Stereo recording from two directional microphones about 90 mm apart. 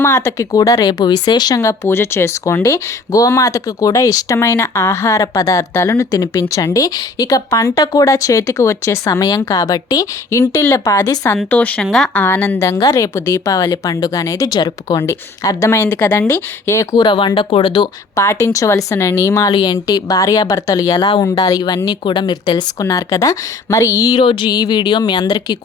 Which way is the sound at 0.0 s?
35° left (ahead or behind).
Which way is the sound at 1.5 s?
30° left (ahead or behind).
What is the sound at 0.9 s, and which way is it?
Speech, 50° left (ahead or behind).